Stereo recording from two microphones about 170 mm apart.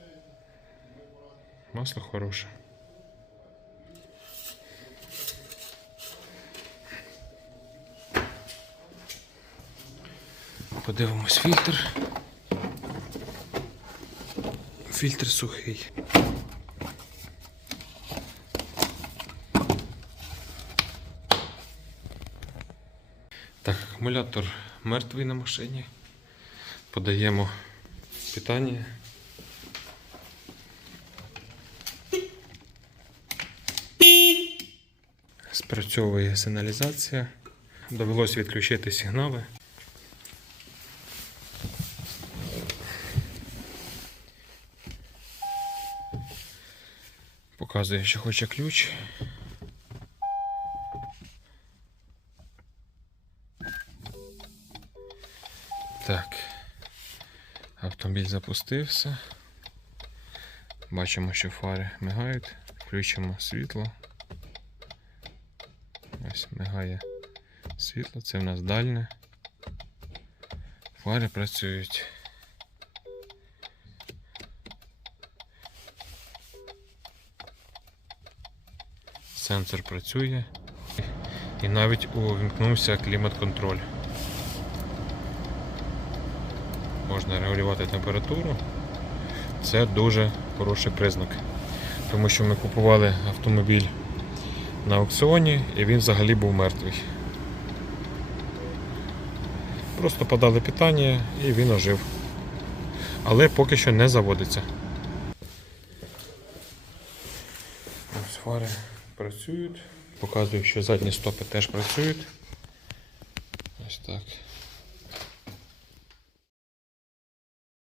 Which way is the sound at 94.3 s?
40° right (ahead or behind).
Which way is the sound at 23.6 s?
10° right (ahead or behind).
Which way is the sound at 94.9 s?
25° right (ahead or behind).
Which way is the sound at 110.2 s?
20° left (ahead or behind).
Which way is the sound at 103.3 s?
15° right (ahead or behind).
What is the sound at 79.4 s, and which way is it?
Speech, 20° right (ahead or behind).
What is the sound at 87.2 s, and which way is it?
Speech, 15° right (ahead or behind).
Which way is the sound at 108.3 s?
5° left (ahead or behind).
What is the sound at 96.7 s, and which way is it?
Speech, 25° right (ahead or behind).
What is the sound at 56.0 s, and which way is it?
Doorbell, 10° right (ahead or behind).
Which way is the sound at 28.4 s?
Centre (ahead or behind).